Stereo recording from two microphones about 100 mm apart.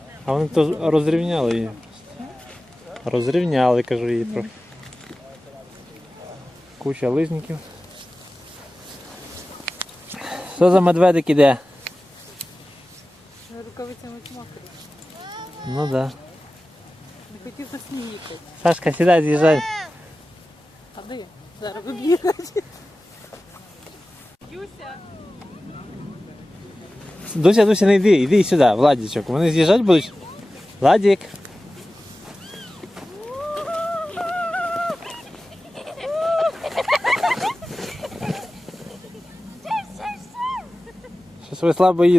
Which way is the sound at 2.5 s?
5° left (ahead or behind).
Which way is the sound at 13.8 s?
35° left (ahead or behind).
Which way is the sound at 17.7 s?
35° left (ahead or behind).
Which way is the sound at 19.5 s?
Centre (ahead or behind).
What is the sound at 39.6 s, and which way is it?
Music, centre (ahead or behind).